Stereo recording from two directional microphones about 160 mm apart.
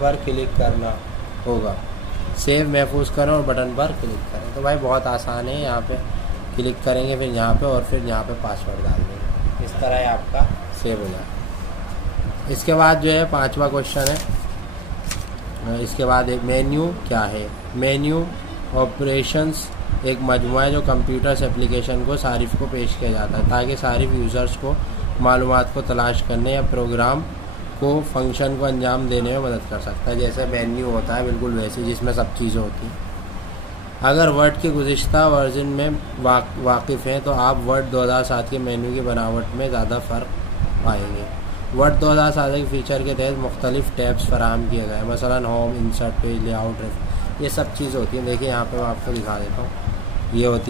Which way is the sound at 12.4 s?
30° left (ahead or behind).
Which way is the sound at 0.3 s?
40° left (ahead or behind).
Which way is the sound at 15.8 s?
30° left (ahead or behind).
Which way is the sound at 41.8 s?
35° left (ahead or behind).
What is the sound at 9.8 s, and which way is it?
Speech, 50° left (ahead or behind).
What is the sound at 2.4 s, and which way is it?
Speech, 35° left (ahead or behind).